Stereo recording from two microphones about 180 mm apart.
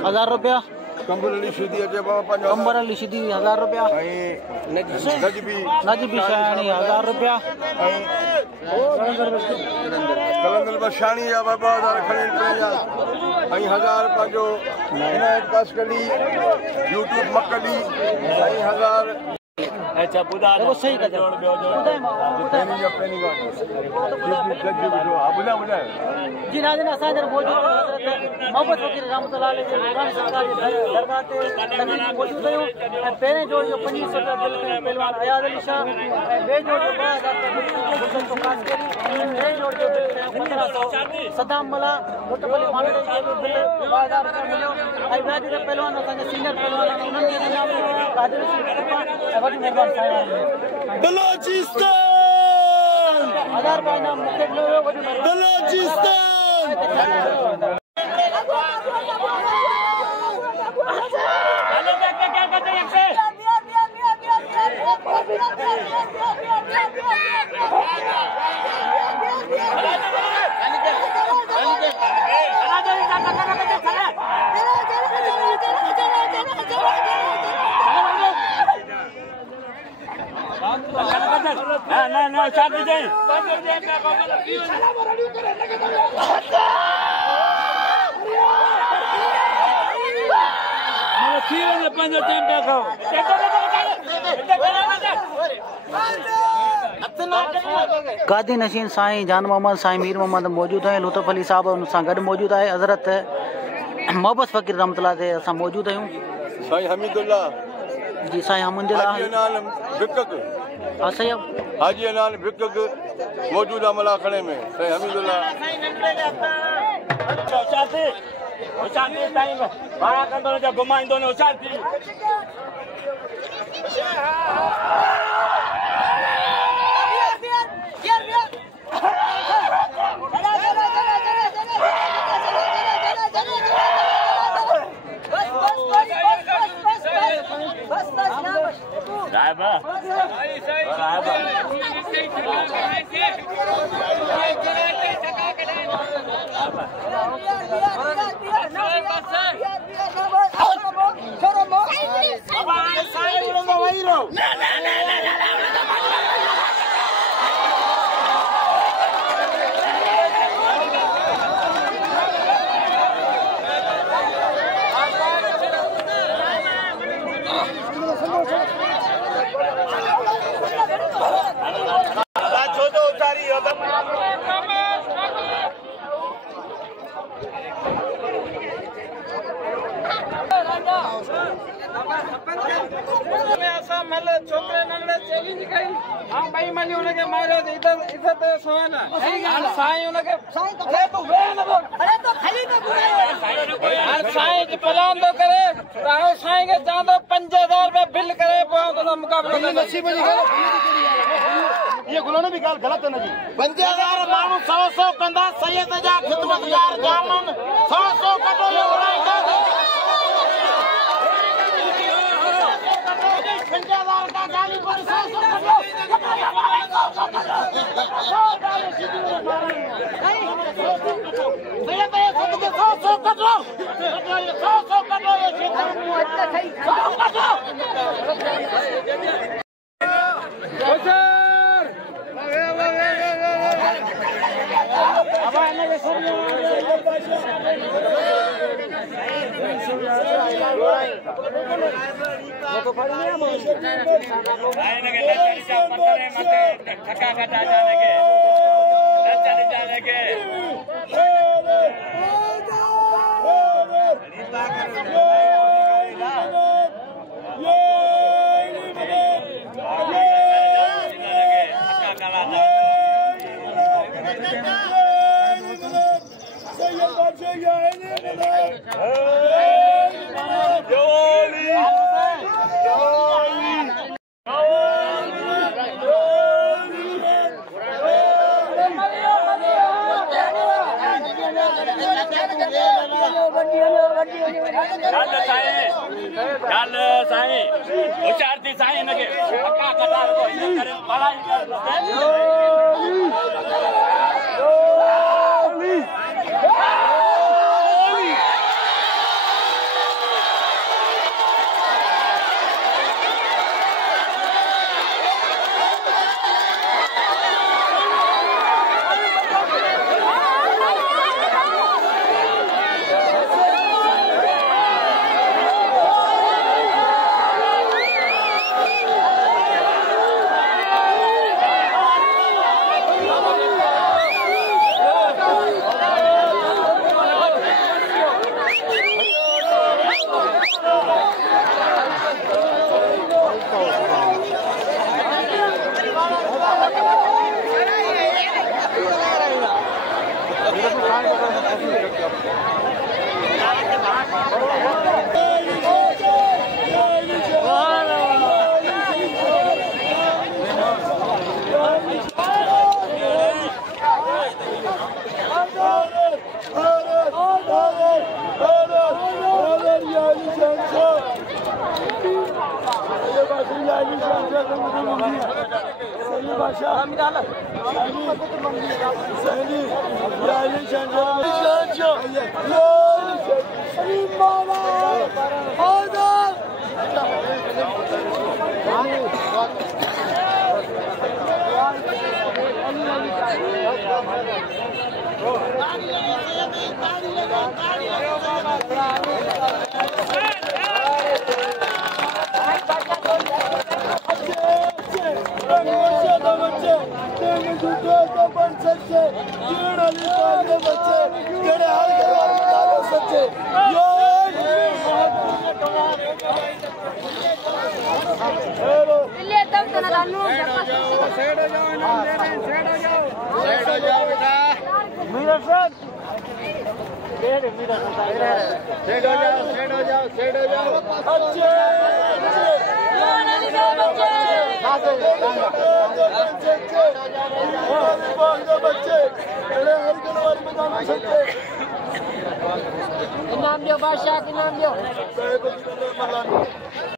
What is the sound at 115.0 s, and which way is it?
Chatter, centre (ahead or behind).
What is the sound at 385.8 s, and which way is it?
Speech, 30° left (ahead or behind).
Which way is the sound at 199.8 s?
55° left (ahead or behind).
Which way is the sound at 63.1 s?
10° left (ahead or behind).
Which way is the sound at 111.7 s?
10° right (ahead or behind).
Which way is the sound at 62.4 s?
40° left (ahead or behind).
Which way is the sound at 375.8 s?
Centre (ahead or behind).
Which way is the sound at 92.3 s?
25° left (ahead or behind).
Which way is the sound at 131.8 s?
Centre (ahead or behind).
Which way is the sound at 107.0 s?
40° right (ahead or behind).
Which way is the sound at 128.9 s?
Centre (ahead or behind).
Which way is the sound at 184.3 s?
15° right (ahead or behind).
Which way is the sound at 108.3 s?
5° left (ahead or behind).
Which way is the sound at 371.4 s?
5° right (ahead or behind).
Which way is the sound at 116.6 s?
10° left (ahead or behind).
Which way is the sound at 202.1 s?
10° right (ahead or behind).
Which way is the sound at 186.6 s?
10° left (ahead or behind).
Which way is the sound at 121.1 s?
60° left (ahead or behind).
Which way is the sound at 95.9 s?
Centre (ahead or behind).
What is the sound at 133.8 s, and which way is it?
Fowl, centre (ahead or behind).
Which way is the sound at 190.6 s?
20° right (ahead or behind).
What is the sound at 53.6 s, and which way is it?
Speech, 10° right (ahead or behind).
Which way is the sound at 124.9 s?
10° left (ahead or behind).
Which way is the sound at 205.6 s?
15° right (ahead or behind).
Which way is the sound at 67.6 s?
10° right (ahead or behind).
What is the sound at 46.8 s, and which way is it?
Chatter, 10° right (ahead or behind).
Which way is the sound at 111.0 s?
5° left (ahead or behind).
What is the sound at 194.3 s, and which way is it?
A man's voice, centre (ahead or behind).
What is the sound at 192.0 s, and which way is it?
Speech, 45° right (ahead or behind).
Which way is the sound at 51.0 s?
70° right (ahead or behind).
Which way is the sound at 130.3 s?
35° left (ahead or behind).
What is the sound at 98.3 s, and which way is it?
Speech, 20° left (ahead or behind).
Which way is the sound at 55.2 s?
75° right (ahead or behind).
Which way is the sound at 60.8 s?
Centre (ahead or behind).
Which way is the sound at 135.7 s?
65° right (ahead or behind).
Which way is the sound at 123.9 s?
40° right (ahead or behind).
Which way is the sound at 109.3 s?
15° right (ahead or behind).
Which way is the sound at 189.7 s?
Centre (ahead or behind).